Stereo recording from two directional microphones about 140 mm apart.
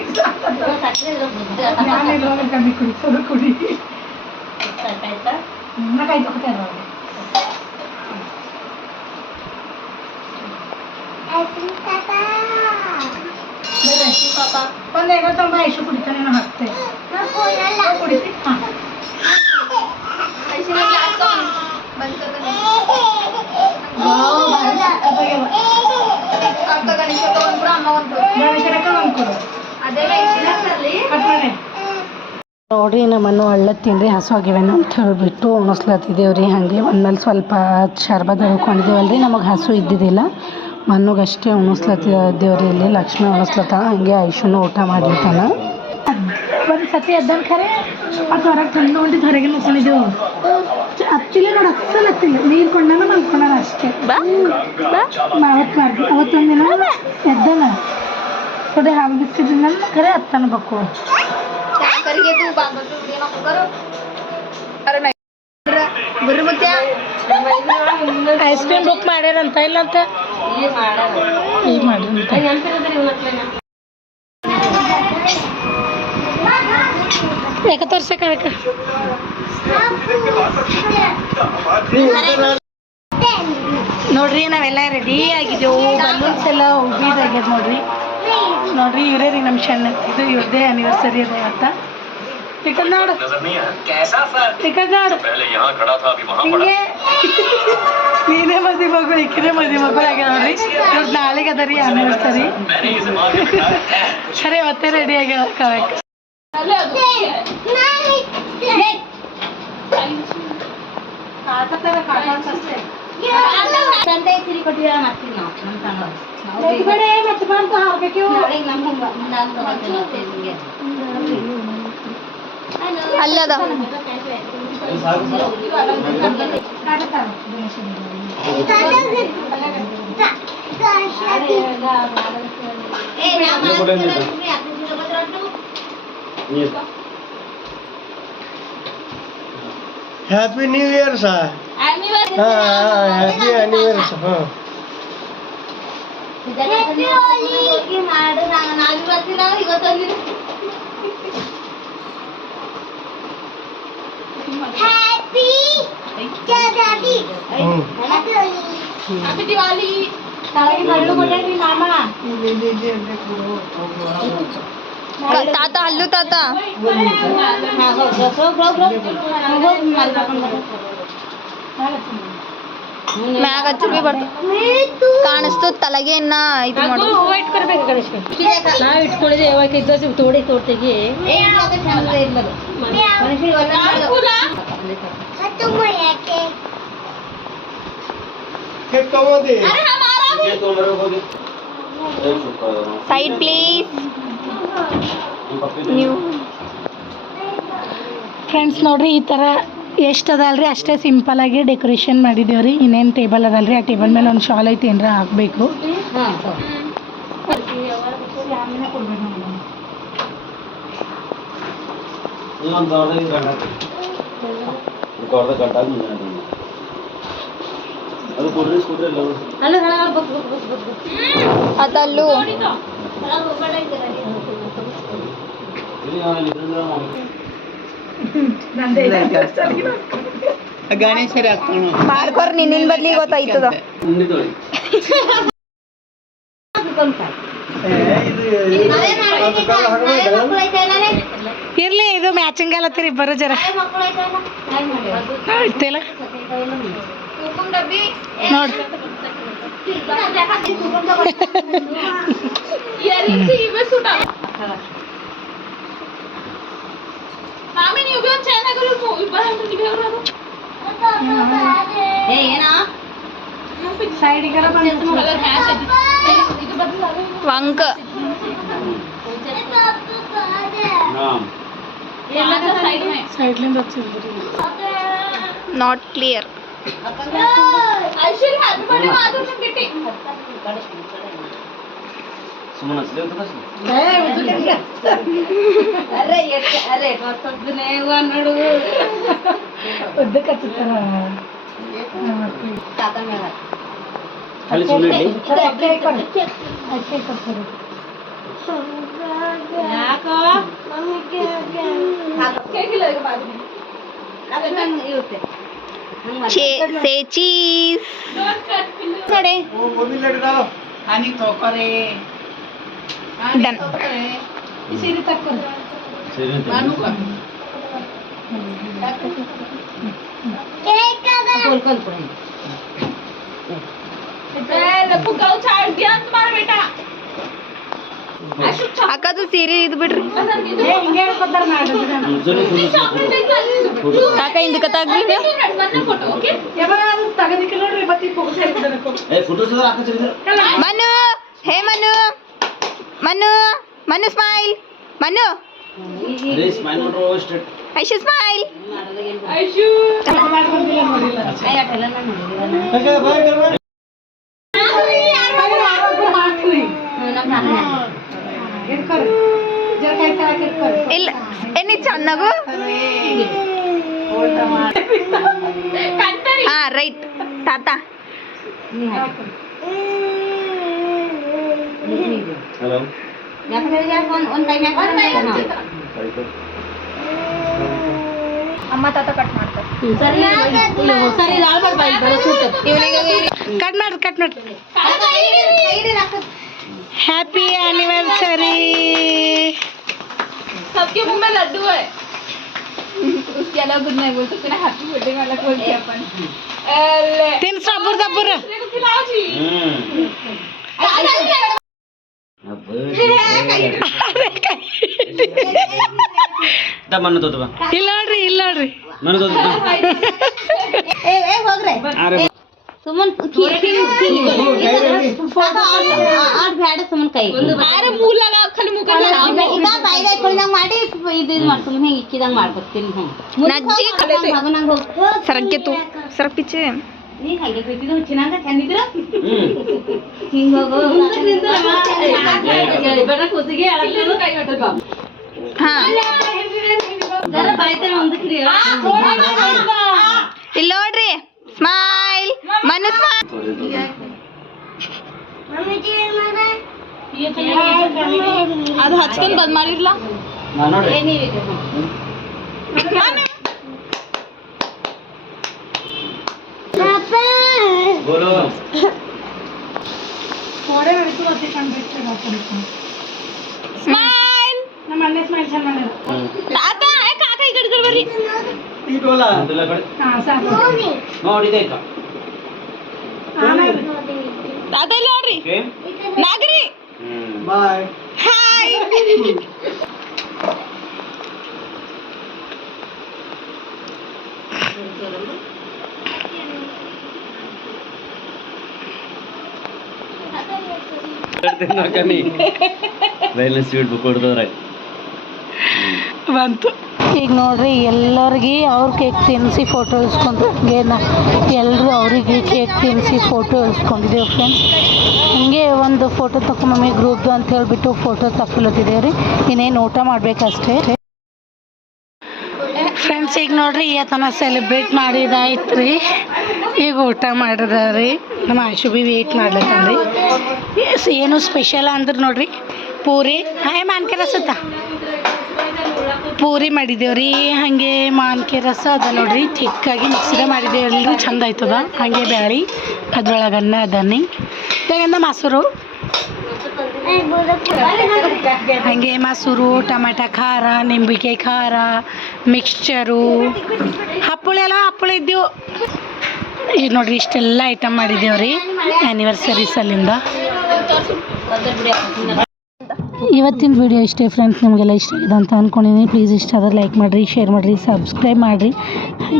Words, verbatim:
నాకైతే ఒకటే రావాలి. पण नाही का तर आयशी कुठे नाही हाकते कुठे ನೋಡ್ರಿ ನಮ್ಮನ್ನು ಅಳ್ಳತ್ತೀನಿ ಹಸುವಾಗಿವೇನು ಅಂತ ಹೇಳಿಬಿಟ್ಟು ಉಣಿಸ್ಲತ್ತಿದ್ದೇವೆ ರೀ. ಹಾಗೆ ಒಂದ್ಮೇಲೆ ಸ್ವಲ್ಪ ಶರ್ಬತ್ ಹೇಳ್ಕೊಂಡಿದ್ದೇವಲ್ರಿ, ನಮಗೆ ಹಸು ಇದ್ದಿದ್ದಿಲ್ಲ, ಮನ್ನುಗಷ್ಟೇ ಉಣಿಸ್ಲತ್ತಿದ್ದೇವ್ರಿ. ಇಲ್ಲಿ ಲಕ್ಷ್ಮಿ ಉಣಿಸ್ಲತ್ತ, ಹಾಗೆ ಐಶುನು ಊಟ ಮಾಡಿರ್ತಾನ. ಒಂದು ಸತಿ ಎದ್ದಾನ ಖರೆ ಅದು ಹೊರಗೆ ತಂದು ಹೊಂಟಿದ್ದು ಹೊರಗೆ ನೋಡ್ಕೊಂಡಿದ್ದೆವು. ಹತ್ತಿಲ್ಲ ನೋಡಿ, ಅಸಲು ಹತ್ತಿಲ್ಲ, ನೀರು ಕೊಂಡಾನ ಮಲ್ಕೊಂಡಾನ ಅಷ್ಟೇ. ಅವತ್ತು ಮಾಡ್ತೀವಿ ಅವತ್ತೊಂದಿನ ಎದ್ದಾನ ಥೋಡೆ ಹಾಲು ಬಿಸ್ಕಿದ್ರಿಂದ ಖರೆ ಹತ್ತನ್ಬೇಕು. ಐಸ್ ಕ್ರೀಮ್ ಬುಕ್ ಮಾಡ್ಯಾರಂತ ಇಲ್ಲಂತ ಈಗ ಮಾಡ್ರಿ. ಯಾಕೆ ತೋರ್ಸಕ್ಕೆ ನೋಡ್ರಿ ನಾವೆಲ್ಲ ರೆಡಿ ಆಗಿದ್ದೆವು. ಬಲೂನ್ಸ್ ಎಲ್ಲ ಉಬ್ಬಿದಾಗ್ಯದ ನೋಡ್ರಿ. ನೋಡ್ರಿ ಇವರೇ ರೀ ನಮ್ಮ ಸಣ್ಣ, ಇದು ಇವ್ರದ್ದೇ ಆನಿವರ್ಸರಿ ಅದ ಇವತ್ತ. ಟಿಕೆಟ್ ನೋಡು, ಟಿಕೆಟ್ ನೋಡು, ಹಿಂಗೆ ನೀನೇ ಮದಿ ಮಗಳು ಇಕ್ಕಿನೇ ಮದಿ ಮಗಳು ಆಗ್ಯ ನೋಡ್ರಿ. ಇವ್ರದ್ದು ನಾಳೆಗೆ ಅದ ರೀ ಆನಿವರ್ಸರಿ. ಖರೆ ಮತ್ತೆ ರೆಡಿ ಆಗ್ಯಾವ ಕರೆಕ್ಟ್. ಅಲ್ಲದ ಹ್ಯಾಪಿ ನ್ಯೂ ಇಯರ್ ಸಾ. Happy anniversary. ಹಾಂ हैप्पी दादी हैप्पी दिवाली ताई मल्लू बोलेगी मामा ताता हल्लू ताता हां गो गो गो गो ಮ್ಯಾಗ ಹಚ್ಚಿ ಬರ್ತು ಕಾಣಿಸ್ತು ತಲೆಗೆ ಇನ್ನ ಇದು ಮಾಡು ವೈಟ್ करಬೇಕು ಗಣೇಶ್ ನಾವು ಇಟ್ಕೊಳ್ಳಿದೆ ಯಾವಾಗ ಇದ್ದಸಿ ತೋಡಿ ತೋಡ್ತಿಗೆ ಏ ಅದು ಚಂದ ಇಲ್ಲದು ಮನುಷ್ಯ ವಲ್ಲ ಹತ್ತು ಮೊಯಕ್ಕೆ के कमोदे अरे हमारा भी ये तो मेरे को दे साइड प्लीज न्यू ಫ್ರೆಂಡ್ಸ್ ನೋಡ್ರಿ ಈ ತರ ಎಷ್ಟು ಅದಲ್ರಿ ಅಷ್ಟೇ ಸಿಂಪಲ್ ಆಗಿ ಡೆಕೋರೇಷನ್ ಮಾಡಿದೇವ್ರಿ. ಇನ್ನೇನು ಟೇಬಲ್ ಅದಲ್ರಿ, ಆ ಟೇಬಲ್ ಮೇಲೆ ಒಂದು ಶಾಲ್ ಐತಿ ಏನಾರ ಹಾಕಬೇಕು. ಅದಲ್ಲೂ ಗಣೇಶರೇ ಮಾಡ್ಕೊರ್ ನಿನ್ನ ಬದ್ಲಿಗೆ ಗೊತ್ತಾಯ್ತದ. ಇರ್ಲಿ ಇದು ಮ್ಯಾಚಿಂಗ್ ಅಲ್ಲತ್ತೀರಿ ಬರೋ ಜರ ಇರ್ತಿಲ್ಲ ನೋಡ್ರಿ. मामी नहीं उबे चाइना करू मो इबार हम निबे करू ए ಏನ ಸೈಡ್ ಗೆ ಬಂತು ಕಲರ್ ಹ್ಯಾಶ್ ಇದು ಬದಲ ವಂಕ नाम ये लगा साइड में साइड में बच्चे नॉट क्लियर आशीर्वाद हैप्पी बर्थडे माधुरी बेटी सुमन असले होतं कसं अरे अरे పొద్దునే అన్నాడు వద్దు కచ్చితరా తాత మేడ खाली सुनेंడి అక్కడ ఇక్కడ అక్కడ కొట్టరు యాకో మమ్మీ కే కే కేకి లేక బాదు అదే నన్ను యూతే चे से चीज थोड़े वो वो भी लड़ डालो आणि तो करे आणि तो करे इसीरी तक कर मानू का केक का बोल कल पर ए लपु गाव चाड दिया तुम्हारा बेटा अक्का तू सीरी ಇದು ಬಿಡ್ರಿ ಏ ಹಿಂಗೆ ಹೇಳ್ಕೊತಾರ ನಾಡು ಕಾಕ ಹಿಂದಕ್ಕೆ ತಗ್ರಿ ನೀವು ನನ್ನ ಫೋಟೋ ಓಕೆ ಯಮನ ತಗದಿಕ್ಕೆ ನೋಡ್ರಿ ಬತ್ತಿ ಫೋಕಸ್ ಆಗಿದ್ದನಕೋ ಏ ಫೋಟೋಸ್ ಅದ ಅಕ್ಕ ಚಲಿದ್ರ ಮನು ಹೇ ಮನು ಮನು ಮನು ಸ್ಮೈಲ್ ಮನು ಅರೆ smile ನೋಡ್ರೋ straight Aishu smile Aishu ಮಾಡ್ಕೊಂಡಿಲ್ಲ ನೋಡಿಲ್ಲ ಐ ಅಟೆಲ್ಲ ನಾನು ನೋಡಿಲ್ಲ ಕಾಕ ಬಾಯ್ ಕರ್ ಇಲ್ಲ ಎನಿ ಚನ್ನಗು ಹಾ ರೈಟ್ ತಾತ ಹಲೋ ಅಮ್ಮ ತಾತ ಕಟ್ ಮಾಡ್ತಾರೆ ಸರಿ ಕಟ್ ಮಾಡಿ ಕಟ್ ಮಾಡಿ हैप्पी एनिवर्सरी सबके मुंह में लड्डू है उसके अलावा कुछ नहीं बोल सकते ना हैप्पी बर्थडे वाला बोल के अपन तीन सापुर सापुर इसको खिलाओ जी ದ ಮಣ್ಣು ತೋತ ಬಾ ಇಲ್ಲ ನೋಡ್ರಿ ಇಲ್ಲ ನೋಡ್ರಿ ಮಣ್ಣು ತೋತ ಏ ಏ ಹೋಗ್ರೆ ಅರೆ सुमन खीर खीर आठ ಬ್ಯಾಡ ಸುಮನ್ ಕೈ ಅರೆ ಮೂಲ ಲಗಾ ಖಲಿ ಮುಖ ಇದ ಬೈದ ಕೊಳ್ದಂಗ ಮಾಡಿ ಇದು ಇದು ಮಾಡ್ತೀನಿ ಹಿಂಗೆ ಇಕ್ಕಿದಂಗ ಮಾಡ್ಕೊತೀನಿ ಹಿಂಗೆ ನಜ್ಜಿ ಕಲೆತೆ ಭಗವಂತ ಹೋಗ ಸರಕ್ಕೆ ತು ಸರಕ್ ಪಿಚೆ ನೀ ಹಾಗೆ ಕೈತಿದ ಹುಚ್ಚಿನಾಗ ಚಂದಿದ್ರ ಹಿಂಗ ಹೋಗೋ ಬೇಡ ಕೂಸಿಗೆ ಅಳಲ್ಲ ಕೈ ಹೊಟ್ಟೆ ಬಾ ಹಾ ಜರ ಬೈತೆ ಒಂದು ಕ್ರಿಯೆ ಇಲ್ಲ ನೋಡ್ರಿ स्माइल मनु स्माइल मम्मी जी मारा ये तो ಅದು ಹಚ್ಕೊಂಡು ಬಂದ್ ಮಾಡಿರಲ್ಲ ನಾನು ಏನಿದೆ ಪಾಪಾ बोलो थोड़े वरकू ಅತ್ತೆ ಕಂಡ್ಬಿಟ್ಟು ಹಾಕಬೇಕು ಸ್ಮೈಲ್ ನಮ್ಮ ಅಣ್ಣ ಸ್ಮೈಲ್ ಚಂದ ಮಾಡ್ಯಾರ ತಾತ ಕಾಕ ಈ ಕಡೆ ಬರ್ರಿ ಈ ಡೋಲ ಅದಲ್ಲ ಕಡೆ ಹಾ ಸಾಕು ನೋಡಿ ದೇಕ ಆಮೇಲೆ ತಾತ ಇಲ್ಲ ನೋಡ್ರಿ ನಾಗರಿ ಬೈ ಹಾಯ್ करते ना कनी ರೈಲ್ ಸ್ವೀಟ್ ಕೊಡ್ತಾರೆ ಬಂತು ಈಗ ನೋಡ್ರಿ ಎಲ್ಲರಿಗೆ ಅವ್ರ ಕೇಕ್ ತಿನ್ನಿಸಿ ಫೋಟೋ ಇಸ್ಕೊಂಡು ಹಂಗೇನ ಎಲ್ಲರೂ ಅವರಿಗೆ ಕೇಕ್ ತಿನ್ನಿಸಿ ಫೋಟೋ ಇಸ್ಕೊಂಡಿದ್ದೇವೆ ಫ್ರೆಂಡ್ಸ್ ಹಂಗೆ ಒಂದು ಫೋಟೋ ತಗೊಂಬಮ್ಮಿ ಗ್ರೂಪ್ದು ಅಂತ ಹೇಳಿಬಿಟ್ಟು ಫೋಟೋ ತಗೊಳತ್ತಿದ್ದೇವೆ ರೀ ಇನ್ನೇನು ಊಟ ಮಾಡಬೇಕಷ್ಟೇ ಫ್ರೆಂಡ್ಸ್ ಈಗ ನೋಡ್ರಿ ಇವತ್ತನ ಸೆಲೆಬ್ರೇಟ್ ಮಾಡಿದಾಯ್ತು ರೀ ಈಗ ಊಟ ಮಾಡಿದ ರೀ ನಮ್ಮ ಆಶು ಬಿ ವೇಟ್ ಮಾಡ್ಲತ್ತಂದ್ರಿ ಏನು ಸ್ಪೆಷಲ್ ಅಂದ್ರೆ ನೋಡ್ರಿ ಪೂರಿ ಹಾಂ ಮಾನ್ಕೆ ರಸತ್ತ ಪೂರಿ ಮಾಡಿದ್ದೇವ್ರಿ ಹಾಗೆ ಮಾನ್ಕೆ ರಸ ಅದ ನೋಡ್ರಿ ತಿಕ್ಕಾಗಿ ಮಿಕ್ಸಿಗೆ ಮಾಡಿದ್ದೇವೆ ಎಲ್ಲರೂ ಚಂದ ಆಯ್ತದ ಹಾಗೆ ಬ್ಯಾಳಿ ಅದ್ರೊಳಗನ್ನ ಅದನ್ನಿ ಇದಾಗಿಂದ ಮೊಸರು ಹಾಗೆ ಮೊಸರು ಟೊಮೆಟೊ ಖಾರ ನಿಂಬೆಕಾಯಿ ಖಾರ ಮಿಕ್ಸ್ಚರು ಹಪ್ಪಳ ಎಲ್ಲ ಹಪ್ಪಳ ಇದ್ದೆವು ಈಗ ನೋಡ್ರಿ ಇಷ್ಟೆಲ್ಲ ಐಟಮ್ ಮಾಡಿದ್ದೇವ್ರಿ ಆ್ಯನಿವರ್ಸರಿ ಸಲಿಂದ ಇವತ್ತಿನ ವಿಡಿಯೋ ಇಷ್ಟೇ ಫ್ರೆಂಡ್ಸ್ ನಿಮಗೆಲ್ಲ ಇಷ್ಟ ಆಗಿದೆ ಅಂತ ಅಂದ್ಕೊಂಡಿದ್ದೀನಿ ಪ್ಲೀಸ್ ಇಷ್ಟ ಆದರೆ ಲೈಕ್ ಮಾಡಿರಿ ಶೇರ್ ಮಾಡಿರಿ ಸಬ್ಸ್ಕ್ರೈಬ್ ಮಾಡಿರಿ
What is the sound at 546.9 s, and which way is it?
A woman's voice, centre (ahead or behind).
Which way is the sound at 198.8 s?
35° left (ahead or behind).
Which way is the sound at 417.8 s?
50° right (ahead or behind).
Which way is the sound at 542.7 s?
10° left (ahead or behind).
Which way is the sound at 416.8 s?
25° left (ahead or behind).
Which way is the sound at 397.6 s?
Centre (ahead or behind).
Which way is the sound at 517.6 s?
30° right (ahead or behind).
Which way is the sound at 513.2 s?
5° right (ahead or behind).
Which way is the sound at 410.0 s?
5° right (ahead or behind).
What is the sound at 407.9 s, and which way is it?
A woman's voice, centre (ahead or behind).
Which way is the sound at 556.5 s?
35° left (ahead or behind).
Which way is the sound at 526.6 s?
5° left (ahead or behind).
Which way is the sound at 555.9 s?
20° left (ahead or behind).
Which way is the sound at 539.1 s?
25° left (ahead or behind).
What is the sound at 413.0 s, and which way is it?
A woman's voice, 30° left (ahead or behind).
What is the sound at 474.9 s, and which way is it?
A woman's voice, 45° right (ahead or behind).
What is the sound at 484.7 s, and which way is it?
Sniff, centre (ahead or behind).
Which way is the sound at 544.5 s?
30° left (ahead or behind).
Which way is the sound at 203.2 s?
55° left (ahead or behind).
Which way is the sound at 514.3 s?
20° right (ahead or behind).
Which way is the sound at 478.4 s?
50° right (ahead or behind).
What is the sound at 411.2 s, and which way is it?
Speech, 10° left (ahead or behind).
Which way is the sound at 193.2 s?
50° right (ahead or behind).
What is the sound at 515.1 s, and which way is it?
A woman's voice, 40° right (ahead or behind).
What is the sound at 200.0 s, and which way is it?
A woman's voice, 65° left (ahead or behind).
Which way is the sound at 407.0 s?
30° right (ahead or behind).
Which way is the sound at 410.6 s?
5° right (ahead or behind).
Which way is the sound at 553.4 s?
35° left (ahead or behind).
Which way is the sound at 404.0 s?
10° right (ahead or behind).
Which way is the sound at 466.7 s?
40° right (ahead or behind).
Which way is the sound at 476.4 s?
50° right (ahead or behind).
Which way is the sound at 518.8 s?
40° left (ahead or behind).